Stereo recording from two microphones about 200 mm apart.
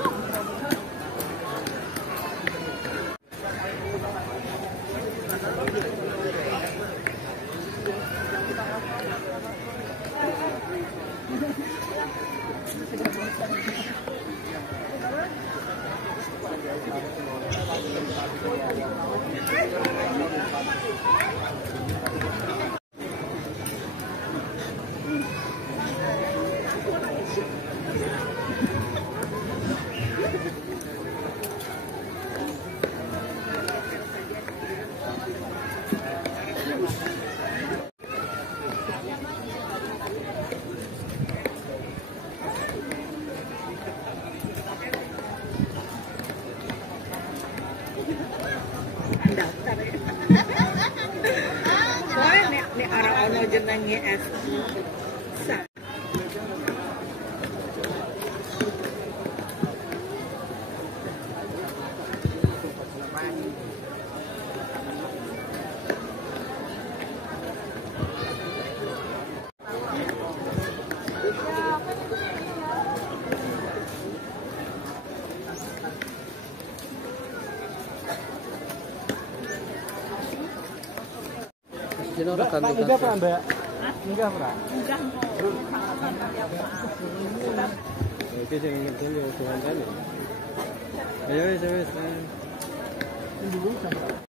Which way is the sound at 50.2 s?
65° left (ahead or behind).